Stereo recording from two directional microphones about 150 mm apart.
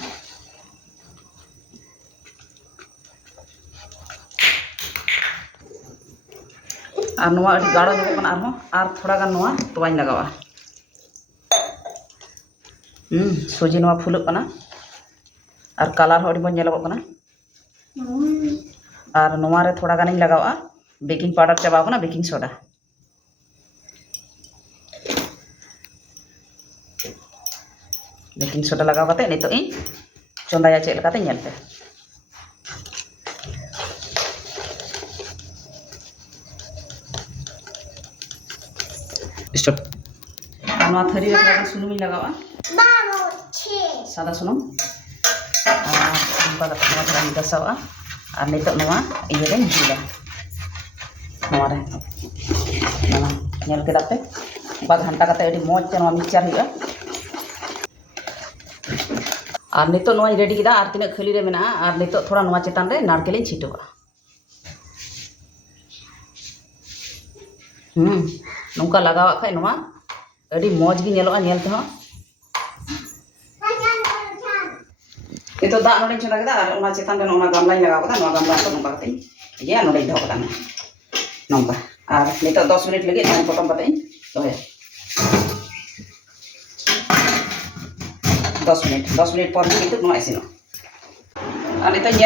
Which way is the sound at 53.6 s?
25° left (ahead or behind).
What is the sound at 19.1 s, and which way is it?
Speech, 10° left (ahead or behind).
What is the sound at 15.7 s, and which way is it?
Speech, 15° left (ahead or behind).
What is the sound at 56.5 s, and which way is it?
Dog, centre (ahead or behind).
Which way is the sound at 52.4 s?
15° left (ahead or behind).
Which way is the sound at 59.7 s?
30° left (ahead or behind).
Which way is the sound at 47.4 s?
10° left (ahead or behind).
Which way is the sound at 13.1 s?
20° left (ahead or behind).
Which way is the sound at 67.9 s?
25° left (ahead or behind).